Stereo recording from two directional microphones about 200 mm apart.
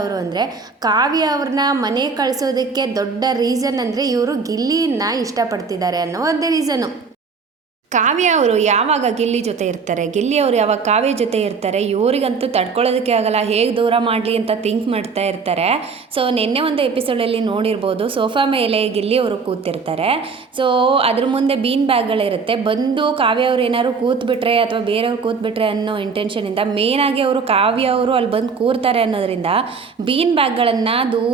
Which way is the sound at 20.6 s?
25° right (ahead or behind).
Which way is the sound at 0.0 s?
20° right (ahead or behind).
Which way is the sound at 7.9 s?
35° right (ahead or behind).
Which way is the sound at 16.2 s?
30° right (ahead or behind).